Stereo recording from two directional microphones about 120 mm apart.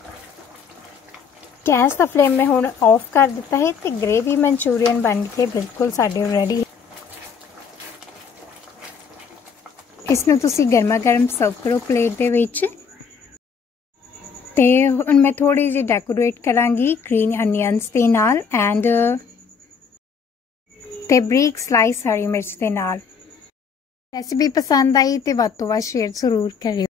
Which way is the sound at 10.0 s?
25° left (ahead or behind).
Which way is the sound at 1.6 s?
20° left (ahead or behind).